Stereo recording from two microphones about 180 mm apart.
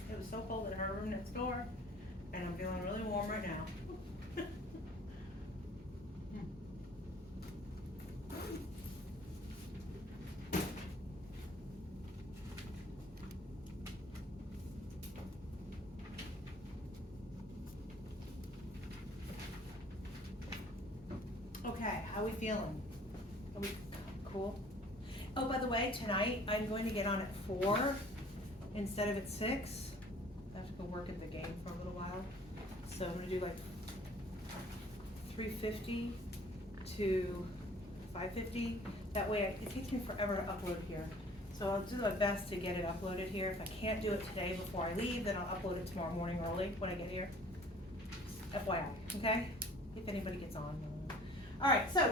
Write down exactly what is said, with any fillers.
It was so cold in her room next door, and I'm feeling really warm right now. Okay, how are we feeling? Are we cool? Oh, by the way, tonight I'm going to get on at four instead of at six. I have to go work at the game for a little while. So I'm gonna do like three fifty to five fifty. That way it takes me forever to upload here. So I'll do my best to get it uploaded here. If I can't do it today before I leave, then I'll upload it tomorrow morning early when I get here. F Y I, okay? If anybody gets on. All right, so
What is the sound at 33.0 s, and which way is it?
Speech, 35° left (ahead or behind).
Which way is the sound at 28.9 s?
35° left (ahead or behind).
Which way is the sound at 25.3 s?
30° left (ahead or behind).